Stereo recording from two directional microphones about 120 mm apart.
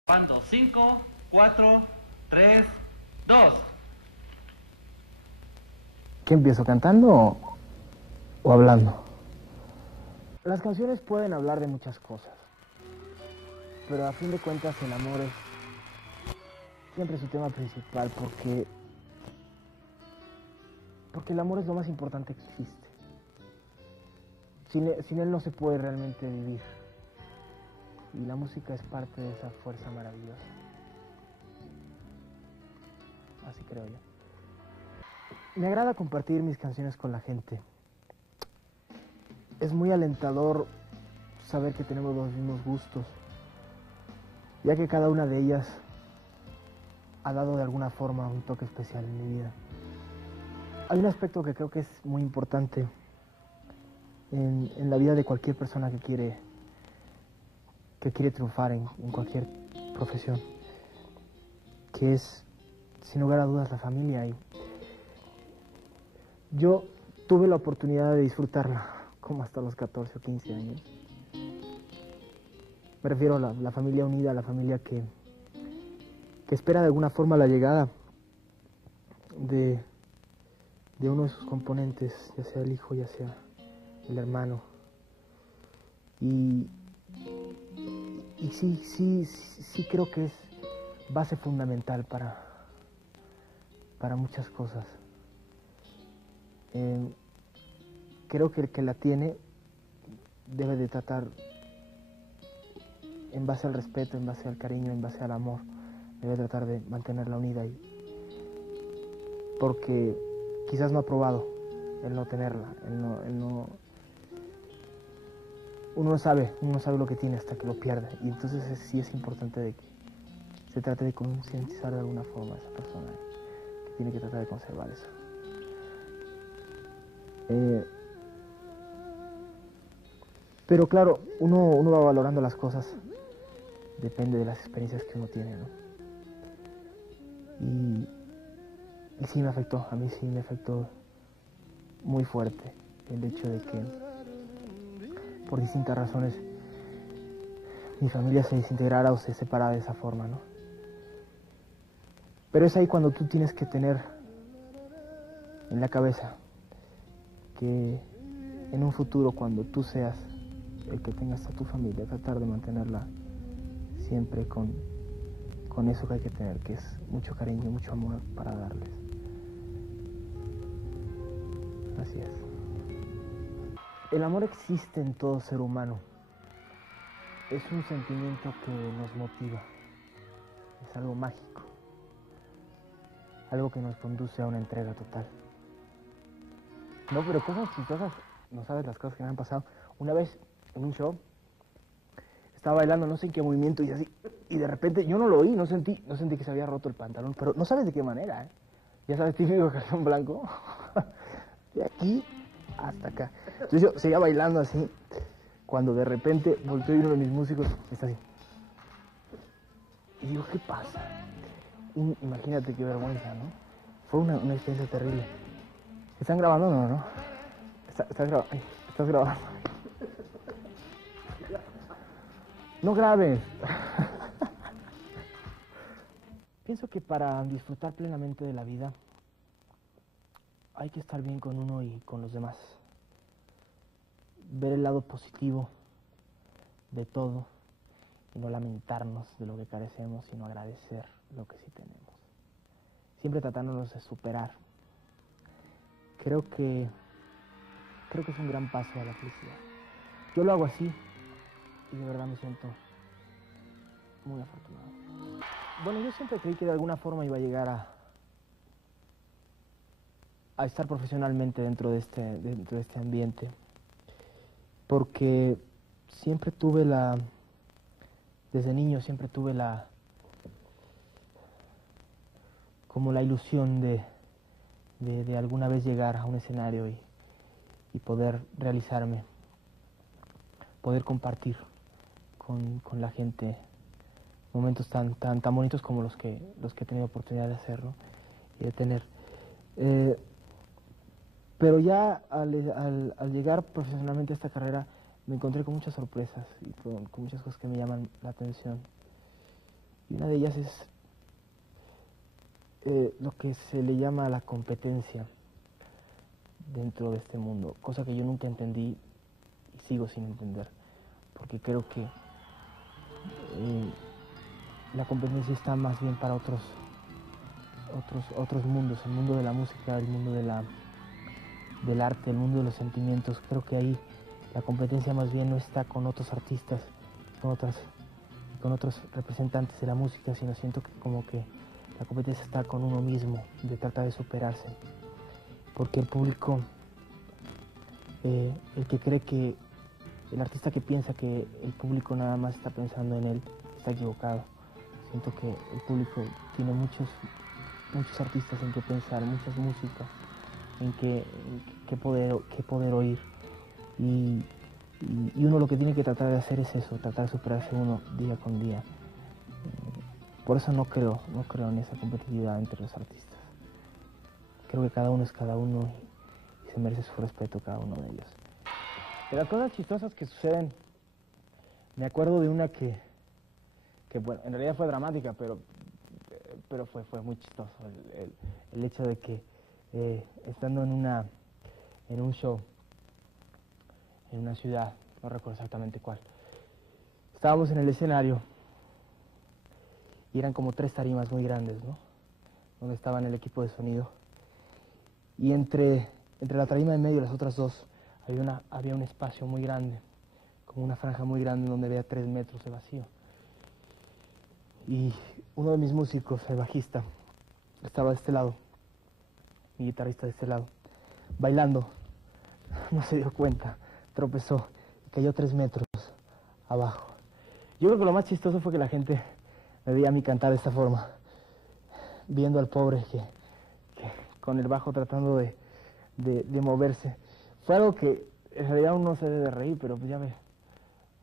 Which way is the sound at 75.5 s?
35° right (ahead or behind).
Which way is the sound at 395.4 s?
40° right (ahead or behind).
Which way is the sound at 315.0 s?
40° right (ahead or behind).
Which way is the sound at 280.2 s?
40° right (ahead or behind).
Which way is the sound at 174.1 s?
30° right (ahead or behind).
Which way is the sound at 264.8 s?
40° right (ahead or behind).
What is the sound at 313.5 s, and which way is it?
Music, 35° right (ahead or behind).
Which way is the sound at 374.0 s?
40° right (ahead or behind).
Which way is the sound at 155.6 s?
30° right (ahead or behind).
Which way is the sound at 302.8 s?
40° right (ahead or behind).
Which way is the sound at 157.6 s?
30° right (ahead or behind).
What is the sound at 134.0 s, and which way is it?
Speech, 30° right (ahead or behind).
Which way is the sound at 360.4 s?
40° right (ahead or behind).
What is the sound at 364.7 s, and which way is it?
Speech, 40° right (ahead or behind).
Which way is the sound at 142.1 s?
30° right (ahead or behind).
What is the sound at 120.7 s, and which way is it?
Speech, 30° right (ahead or behind).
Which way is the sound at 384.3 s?
40° right (ahead or behind).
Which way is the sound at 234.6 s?
40° right (ahead or behind).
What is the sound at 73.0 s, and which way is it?
Speech, 30° right (ahead or behind).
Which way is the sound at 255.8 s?
40° right (ahead or behind).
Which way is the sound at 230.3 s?
40° right (ahead or behind).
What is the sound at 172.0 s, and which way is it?
Speech, 30° right (ahead or behind).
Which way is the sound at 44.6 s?
30° right (ahead or behind).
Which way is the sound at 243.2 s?
40° right (ahead or behind).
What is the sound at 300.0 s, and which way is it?
Speech, 40° right (ahead or behind).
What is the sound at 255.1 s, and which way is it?
Music, 40° right (ahead or behind).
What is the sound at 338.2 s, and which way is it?
Speech, 40° right (ahead or behind).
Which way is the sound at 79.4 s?
30° right (ahead or behind).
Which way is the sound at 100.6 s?
30° right (ahead or behind).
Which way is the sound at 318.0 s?
40° right (ahead or behind).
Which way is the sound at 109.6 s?
30° right (ahead or behind).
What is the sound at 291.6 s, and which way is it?
Speech, 40° right (ahead or behind).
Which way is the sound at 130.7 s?
30° right (ahead or behind).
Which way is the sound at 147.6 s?
30° right (ahead or behind).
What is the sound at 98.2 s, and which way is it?
Speech, 30° right (ahead or behind).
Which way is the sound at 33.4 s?
30° right (ahead or behind).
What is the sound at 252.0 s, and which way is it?
Speech, 40° right (ahead or behind).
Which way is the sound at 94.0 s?
30° right (ahead or behind).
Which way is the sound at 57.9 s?
30° right (ahead or behind).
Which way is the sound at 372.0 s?
40° right (ahead or behind).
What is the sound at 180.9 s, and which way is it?
Speech, 30° right (ahead or behind).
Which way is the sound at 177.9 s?
25° right (ahead or behind).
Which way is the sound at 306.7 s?
40° right (ahead or behind).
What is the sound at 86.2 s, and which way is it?
Speech, 30° right (ahead or behind).